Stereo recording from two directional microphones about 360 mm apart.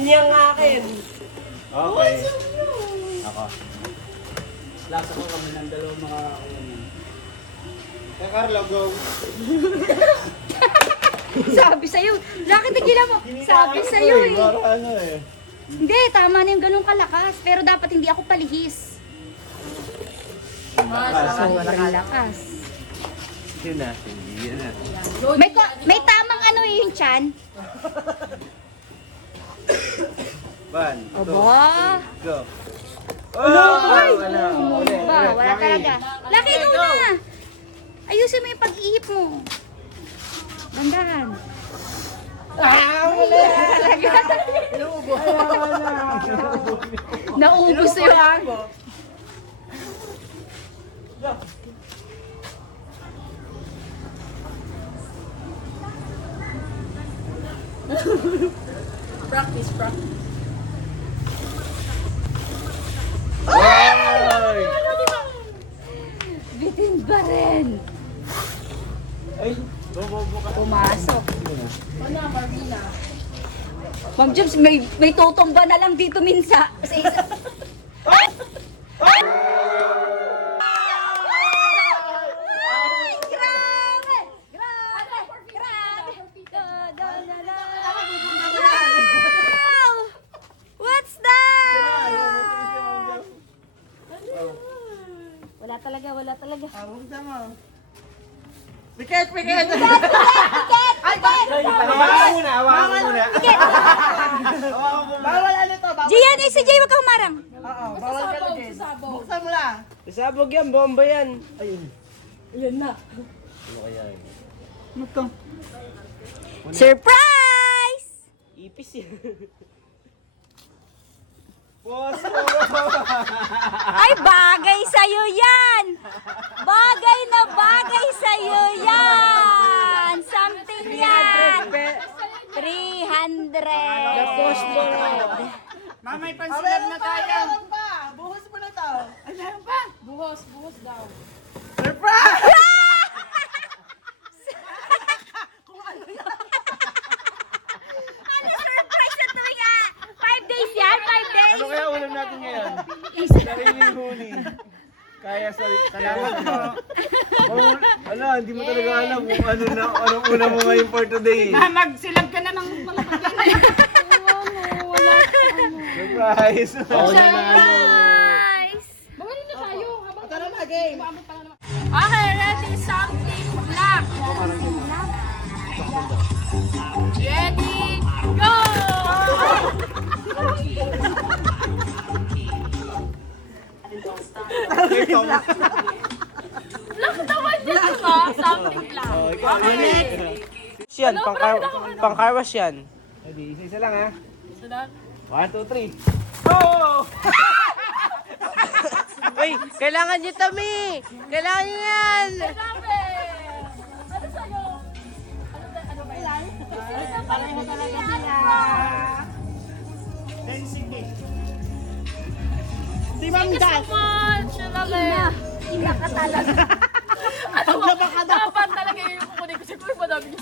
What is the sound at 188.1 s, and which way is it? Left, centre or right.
Speech, centre.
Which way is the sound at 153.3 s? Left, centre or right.
Centre.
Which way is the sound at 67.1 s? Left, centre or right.
Left.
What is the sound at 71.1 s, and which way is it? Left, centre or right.
Speech, centre.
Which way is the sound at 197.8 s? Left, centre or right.
Left.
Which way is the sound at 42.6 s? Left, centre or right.
Centre.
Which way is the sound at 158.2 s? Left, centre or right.
Centre.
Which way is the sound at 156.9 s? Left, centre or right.
Centre.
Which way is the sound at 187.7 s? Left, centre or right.
Centre.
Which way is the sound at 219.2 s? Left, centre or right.
Left.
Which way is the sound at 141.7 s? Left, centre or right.
Centre.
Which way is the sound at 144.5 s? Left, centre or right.
Left.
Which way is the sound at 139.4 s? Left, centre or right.
Centre.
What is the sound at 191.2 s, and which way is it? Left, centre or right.
Speech, centre.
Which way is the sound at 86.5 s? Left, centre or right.
Left.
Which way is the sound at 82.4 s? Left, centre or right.
Left.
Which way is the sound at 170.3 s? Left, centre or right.
Centre.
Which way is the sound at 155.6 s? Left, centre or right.
Centre.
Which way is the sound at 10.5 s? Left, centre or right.
Left.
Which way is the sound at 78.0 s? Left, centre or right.
Left.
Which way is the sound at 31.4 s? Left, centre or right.
Left.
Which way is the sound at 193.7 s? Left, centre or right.
Left.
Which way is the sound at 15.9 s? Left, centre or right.
Left.